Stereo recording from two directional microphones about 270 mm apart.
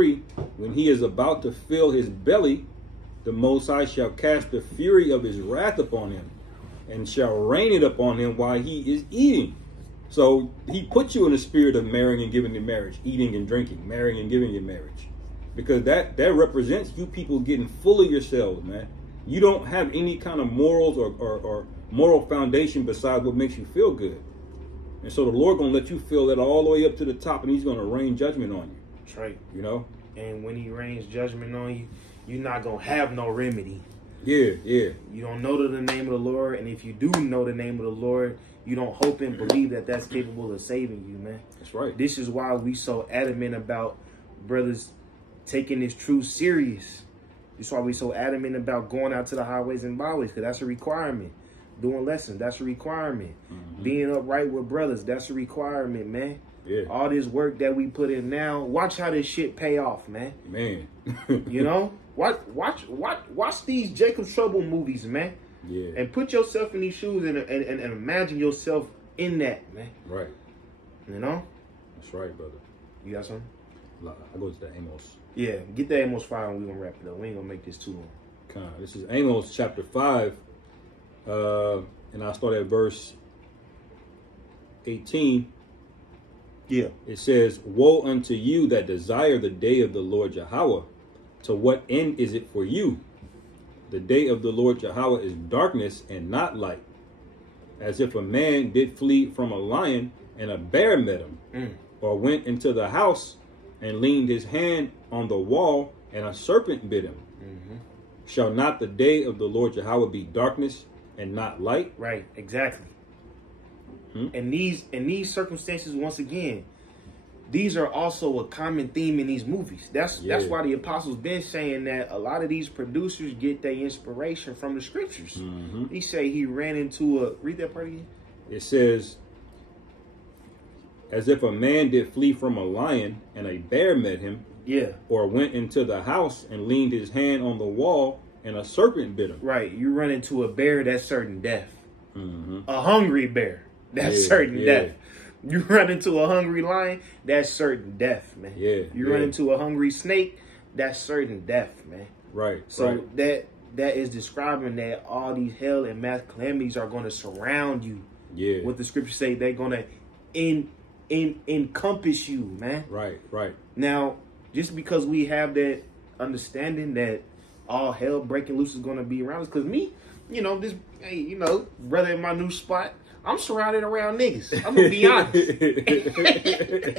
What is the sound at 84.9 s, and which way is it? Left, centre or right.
Speech, centre.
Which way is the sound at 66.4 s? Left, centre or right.
Centre.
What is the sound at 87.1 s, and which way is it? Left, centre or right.
Speech, centre.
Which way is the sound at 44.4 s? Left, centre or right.
Centre.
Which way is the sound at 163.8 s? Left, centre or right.
Centre.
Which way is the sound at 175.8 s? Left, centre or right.
Centre.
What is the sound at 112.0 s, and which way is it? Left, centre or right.
Speech, centre.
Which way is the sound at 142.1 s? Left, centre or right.
Centre.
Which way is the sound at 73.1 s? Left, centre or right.
Centre.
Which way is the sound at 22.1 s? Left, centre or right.
Centre.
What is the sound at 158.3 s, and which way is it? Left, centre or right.
Speech, centre.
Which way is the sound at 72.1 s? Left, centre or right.
Centre.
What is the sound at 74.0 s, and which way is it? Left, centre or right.
Speech, centre.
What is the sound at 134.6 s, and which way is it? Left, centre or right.
Speech, centre.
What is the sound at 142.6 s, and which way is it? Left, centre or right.
Speech, centre.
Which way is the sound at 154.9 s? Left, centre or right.
Centre.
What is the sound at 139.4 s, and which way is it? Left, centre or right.
Speech, centre.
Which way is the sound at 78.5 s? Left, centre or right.
Centre.